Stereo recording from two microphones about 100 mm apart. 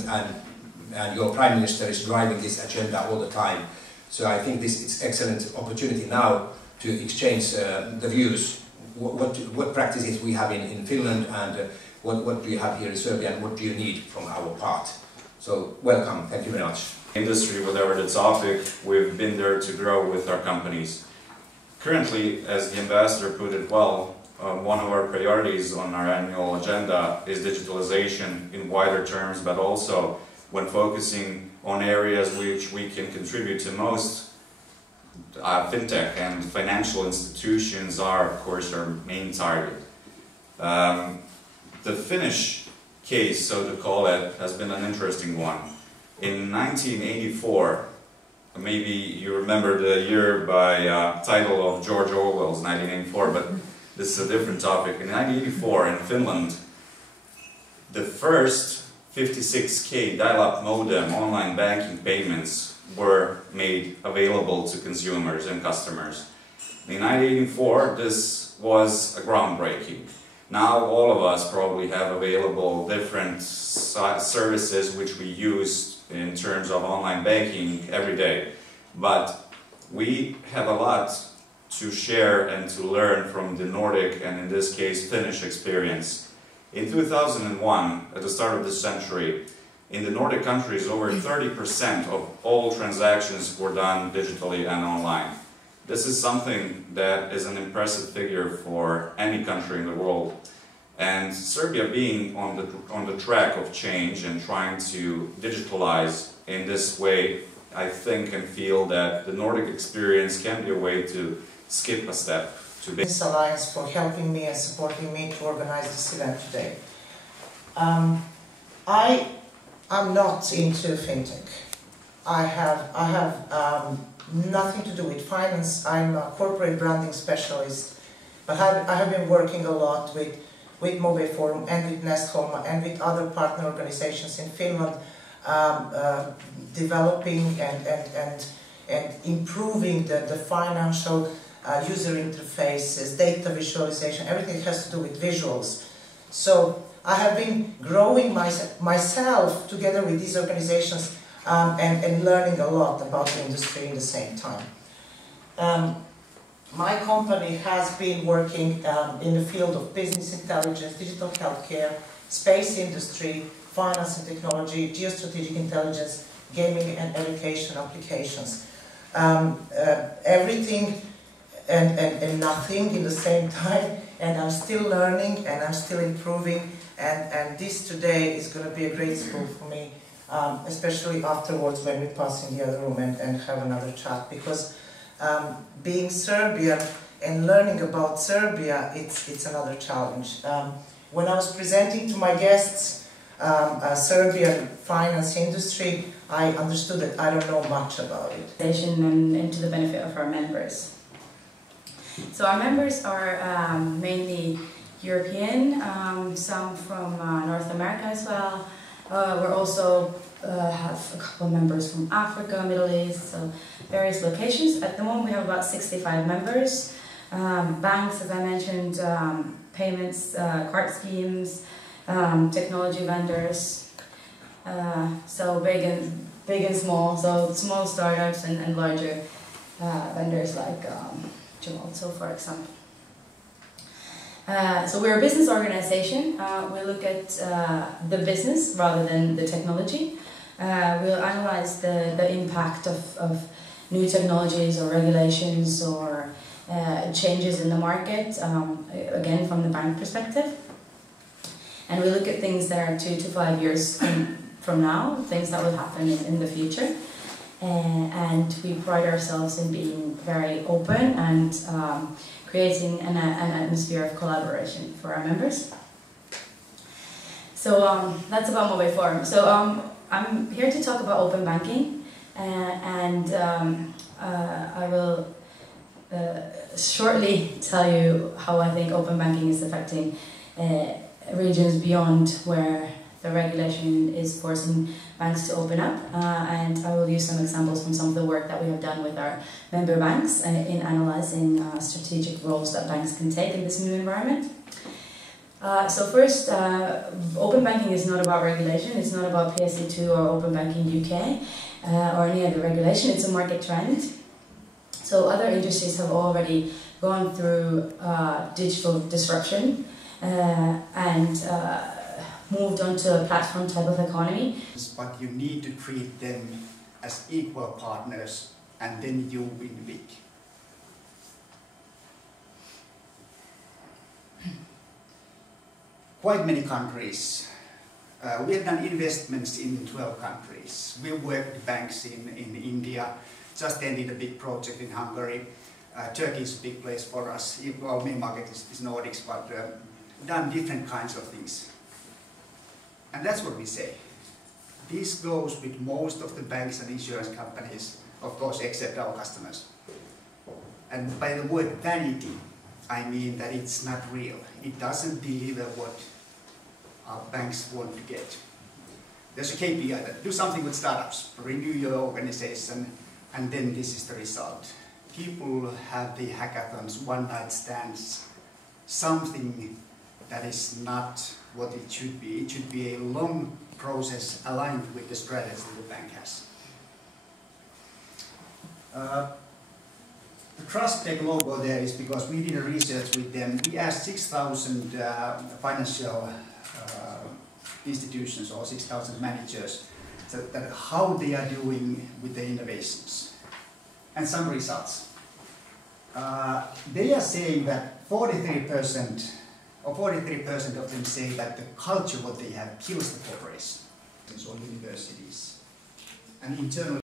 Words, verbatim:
and, and your Prime Minister is driving this agenda all the time. So I think this is an excellent opportunity now to exchange uh, the views, what, what, what practices we have in, in Finland, and uh, what, what do you have here in Serbia, and what do you need from our part. So welcome, thank you very much. Industry, whatever the topic, we've been there to grow with our companies. Currently, as the ambassador put it well, uh, one of our priorities on our annual agenda is digitalization in wider terms, but also when focusing on areas which we can contribute to most. Uh, fintech and financial institutions are, of course, our main target. Um, the Finnish case, so to call it, has been an interesting one. In nineteen eighty-four, maybe you remember the year by uh, title of George Orwell's nineteen eighty-four, but this is a different topic. In nineteen eighty-four, in Finland, the first fifty-six K dial-up modem online banking payments were made available to consumers and customers. In nineteen eighty-four, this was a groundbreaking. Now all of us probably have available different services which we use in terms of online banking every day. But we have a lot to share and to learn from the Nordic, and in this case Finnish, experience. In two thousand one, at the start of this century, in the Nordic countries, over thirty percent of all transactions were done digitally and online. This is something that is an impressive figure for any country in the world. And Serbia, being on the, on the track of change and trying to digitalize in this way, I think and feel that the Nordic experience can be a way to skip a step. To this Alliance for helping me and supporting me to organize this event today. Um, I am not into fintech. I have, I have um, nothing to do with finance. I'm a corporate branding specialist, but I, I have been working a lot with, with Mobile Forum and with Nest-Homa and with other partner organizations in Finland, um, uh, developing and, and, and, and improving the, the financial uh, user interfaces, data visualization, everything has to do with visuals. So I have been growing my, myself together with these organizations um, and, and learning a lot about the industry at the same time. Um, my company has been working um, in the field of business intelligence, digital healthcare, space industry, finance and technology, geostrategic intelligence, gaming and education applications. Um, uh, everything and, and, and nothing in the same time, and I'm still learning and I'm still improving. And, and this today is going to be a great school for me, um, especially afterwards when we pass in the other room and, and have another chat. Because um, being Serbian and learning about Serbia, it's, it's another challenge. Um, when I was presenting to my guests um, a Serbian finance industry, I understood that I don't know much about it. And, and to the benefit of our members. So our members are um, mainly European, um, some from uh, North America as well. Uh, we're also uh, have a couple of members from Africa, Middle East, so various locations. At the moment we have about sixty-five members. Um, banks, as I mentioned, um, payments, uh, card schemes, um, technology vendors, uh, so big and big and small, so small startups and, and larger uh, vendors like um, Gemalto, for example. Uh, so we're a business organization. Uh, we look at uh, the business rather than the technology. Uh, we'll analyze the, the impact of, of new technologies or regulations or uh, changes in the market, um, again from the bank perspective. And we look at things that are two to five years from now, things that will happen in, in the future. Uh, and we pride ourselves in being very open and um, creating an, an atmosphere of collaboration for our members. So um, that's about Mobi Forum. So um, I'm here to talk about open banking, uh, and um, uh, I will uh, shortly tell you how I think open banking is affecting uh, regions beyond where the regulation is forcing banks to open up, uh, and I will use some examples from some of the work that we have done with our member banks uh, in analyzing uh, strategic roles that banks can take in this new environment. Uh, so first, uh, open banking is not about regulation, it's not about P S E two or Open Banking U K uh, or any other regulation, it's a market trend. So other industries have already gone through uh, digital disruption uh, and uh, moved on to a platform type of economy. But you need to treat them as equal partners, and then you win big. Quite many countries. Uh, we have done investments in twelve countries. We work with banks in, in India, just ended a big project in Hungary. Uh, Turkey is a big place for us. Our main market is, is Nordics, but uh, done different kinds of things. And that's what we say. This goes with most of the banks and insurance companies, of course, except our customers. And by the word vanity, I mean that it's not real. It doesn't deliver what our banks want to get. There's a K P I that do something with startups, renew your organization, and then this is the result. People have the hackathons, one-night stands, something that is not what it should be. It should be a long process aligned with the strategy the bank has. Uh, the TrustTech logo there is because we did a research with them. We asked six thousand uh, financial uh, institutions or six thousand managers so that how they are doing with the innovations. And some results. Uh, they are saying that forty-three percent or forty-three percent of them say that the culture what they have kills the corporation or universities. And internal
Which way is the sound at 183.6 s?
Centre (ahead or behind).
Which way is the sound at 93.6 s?
10° right (ahead or behind).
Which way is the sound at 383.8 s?
5° right (ahead or behind).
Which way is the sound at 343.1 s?
Centre (ahead or behind).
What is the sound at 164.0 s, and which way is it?
A man's voice, 5° right (ahead or behind).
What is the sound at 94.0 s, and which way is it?
Speech, centre (ahead or behind).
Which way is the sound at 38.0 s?
Centre (ahead or behind).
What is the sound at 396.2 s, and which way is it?
Speech, 5° right (ahead or behind).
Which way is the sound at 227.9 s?
15° right (ahead or behind).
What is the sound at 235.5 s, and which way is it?
A woman's voice, 10° right (ahead or behind).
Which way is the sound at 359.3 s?
Centre (ahead or behind).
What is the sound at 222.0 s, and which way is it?
Speech, 15° right (ahead or behind).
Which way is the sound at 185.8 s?
5° right (ahead or behind).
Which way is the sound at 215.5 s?
5° right (ahead or behind).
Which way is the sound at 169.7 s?
20° right (ahead or behind).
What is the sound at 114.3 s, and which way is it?
A woman's voice, 25° right (ahead or behind).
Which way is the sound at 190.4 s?
15° right (ahead or behind).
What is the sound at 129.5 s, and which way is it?
Speech, centre (ahead or behind).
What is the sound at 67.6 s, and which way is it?
A man's voice, 5° right (ahead or behind).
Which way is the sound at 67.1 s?
5° left (ahead or behind).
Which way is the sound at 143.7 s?
Centre (ahead or behind).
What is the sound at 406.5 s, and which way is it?
Speech, 5° right (ahead or behind).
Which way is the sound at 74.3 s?
5° left (ahead or behind).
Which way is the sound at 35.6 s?
5° right (ahead or behind).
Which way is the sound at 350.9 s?
Centre (ahead or behind).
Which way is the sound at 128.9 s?
10° right (ahead or behind).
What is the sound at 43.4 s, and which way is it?
Speech, centre (ahead or behind).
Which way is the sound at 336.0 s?
Centre (ahead or behind).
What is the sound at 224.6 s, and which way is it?
Speech, 5° right (ahead or behind).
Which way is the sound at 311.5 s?
15° right (ahead or behind).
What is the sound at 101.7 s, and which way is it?
Speech, centre (ahead or behind).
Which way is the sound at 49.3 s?
5° left (ahead or behind).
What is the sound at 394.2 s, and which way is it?
Speech, centre (ahead or behind).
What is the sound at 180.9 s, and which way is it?
A woman's voice, centre (ahead or behind).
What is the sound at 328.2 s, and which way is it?
Speech, centre (ahead or behind).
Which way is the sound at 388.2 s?
5° right (ahead or behind).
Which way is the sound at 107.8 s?
5° right (ahead or behind).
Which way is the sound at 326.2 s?
Centre (ahead or behind).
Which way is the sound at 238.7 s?
20° right (ahead or behind).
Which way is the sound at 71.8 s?
Centre (ahead or behind).